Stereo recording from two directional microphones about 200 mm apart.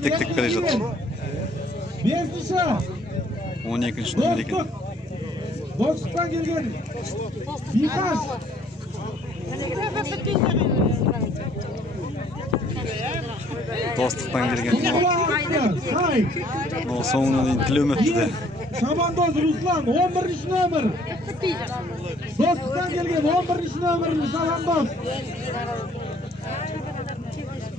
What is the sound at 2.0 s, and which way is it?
Speech, 20° right (ahead or behind).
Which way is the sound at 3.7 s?
Centre (ahead or behind).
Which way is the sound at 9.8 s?
25° right (ahead or behind).